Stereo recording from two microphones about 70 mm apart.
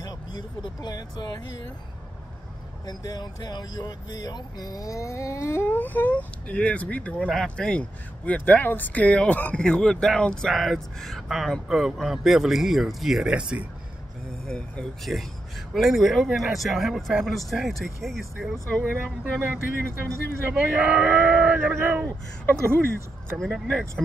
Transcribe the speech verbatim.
How beautiful the plants are here in downtown Yorkville. Mm-hmm. Yes, we doing our thing. We're downscale. We're downsides um, of um, Beverly Hills. Yeah, that's it. Uh, okay. Well, anyway, over and out, y'all. Have a fabulous day. Take care of yourselves. Over and out. I'm burning out T V and stuff. I gotta go. Uncle Hootie's coming up next.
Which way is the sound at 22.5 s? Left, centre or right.
Right.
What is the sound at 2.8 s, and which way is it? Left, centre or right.
Speech, left.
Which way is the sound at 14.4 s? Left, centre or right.
Centre.